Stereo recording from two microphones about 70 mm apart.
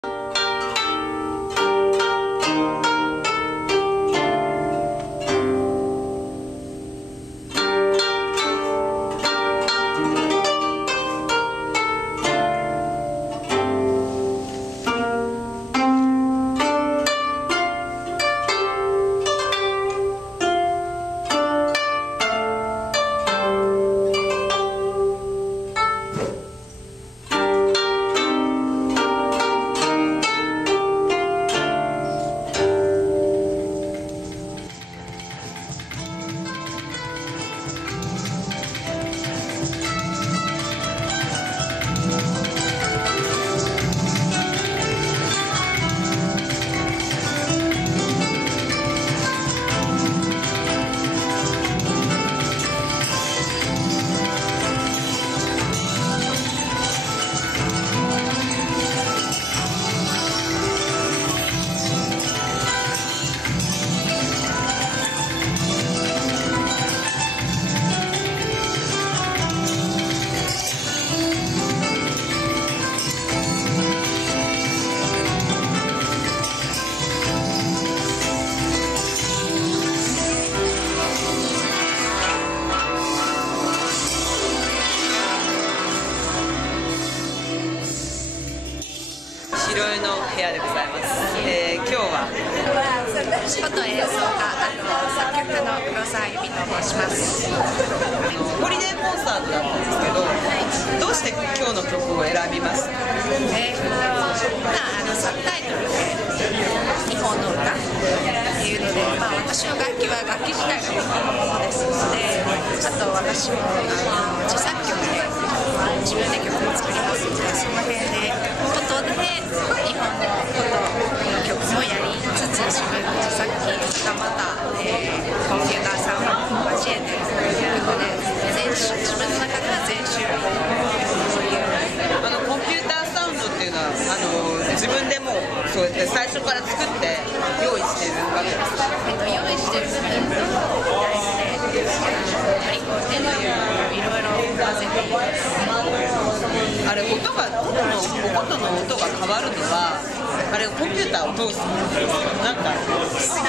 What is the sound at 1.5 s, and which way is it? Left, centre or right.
Pizzicato, centre.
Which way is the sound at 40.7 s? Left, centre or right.
Right.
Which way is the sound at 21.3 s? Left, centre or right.
Centre.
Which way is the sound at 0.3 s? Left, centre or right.
Centre.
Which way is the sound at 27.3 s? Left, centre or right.
Centre.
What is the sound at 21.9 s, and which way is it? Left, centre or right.
Harp, centre.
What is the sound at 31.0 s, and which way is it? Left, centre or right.
Harp, centre.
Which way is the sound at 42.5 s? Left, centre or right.
Centre.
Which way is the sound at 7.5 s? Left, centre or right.
Centre.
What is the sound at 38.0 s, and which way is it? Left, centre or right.
Music, centre.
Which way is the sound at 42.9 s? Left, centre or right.
Right.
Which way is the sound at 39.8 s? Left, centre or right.
Centre.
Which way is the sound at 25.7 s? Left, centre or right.
Centre.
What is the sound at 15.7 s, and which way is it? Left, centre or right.
Harp, centre.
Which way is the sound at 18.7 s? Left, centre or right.
Centre.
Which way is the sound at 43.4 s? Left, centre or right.
Centre.